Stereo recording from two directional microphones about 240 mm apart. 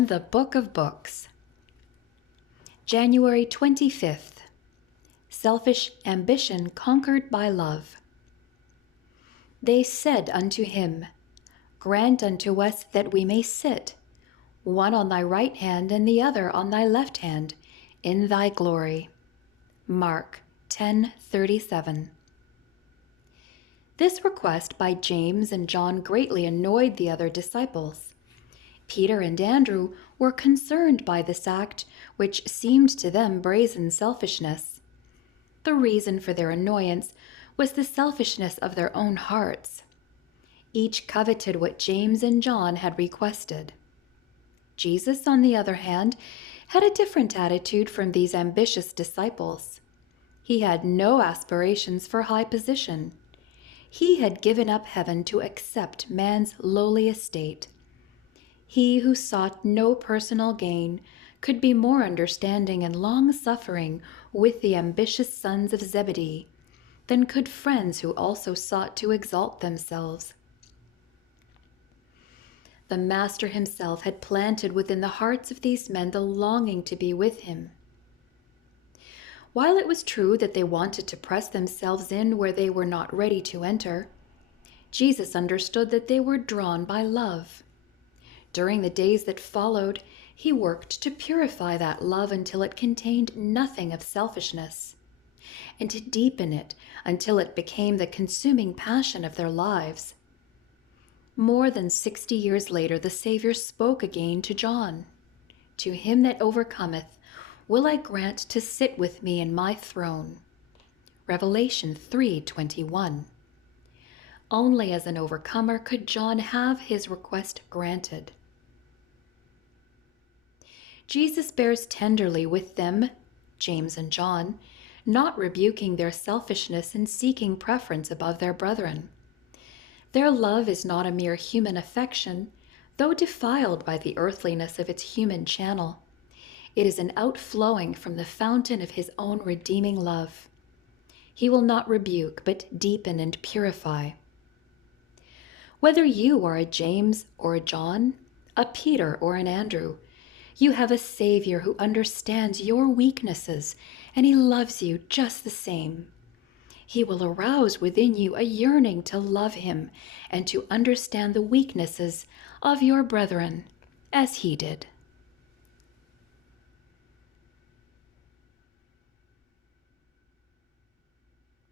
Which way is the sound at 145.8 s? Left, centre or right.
Left.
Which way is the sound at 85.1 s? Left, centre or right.
Left.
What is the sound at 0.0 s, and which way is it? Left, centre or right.
A woman's voice, left.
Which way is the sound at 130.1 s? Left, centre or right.
Left.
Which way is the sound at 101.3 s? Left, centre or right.
Left.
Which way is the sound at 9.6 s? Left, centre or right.
Left.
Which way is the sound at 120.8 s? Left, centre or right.
Left.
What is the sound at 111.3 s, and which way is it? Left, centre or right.
A woman's voice, left.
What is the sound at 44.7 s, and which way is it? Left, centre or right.
A woman's voice, left.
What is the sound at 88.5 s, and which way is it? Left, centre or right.
Speech, left.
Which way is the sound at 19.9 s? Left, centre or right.
Left.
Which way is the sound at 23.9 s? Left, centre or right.
Left.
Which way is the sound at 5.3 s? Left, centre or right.
Left.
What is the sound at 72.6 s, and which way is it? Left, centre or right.
A woman's voice, left.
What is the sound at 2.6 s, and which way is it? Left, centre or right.
A woman's voice, left.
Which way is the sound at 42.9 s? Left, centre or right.
Left.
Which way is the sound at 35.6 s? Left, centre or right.
Left.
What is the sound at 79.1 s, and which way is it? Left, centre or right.
A woman's voice, left.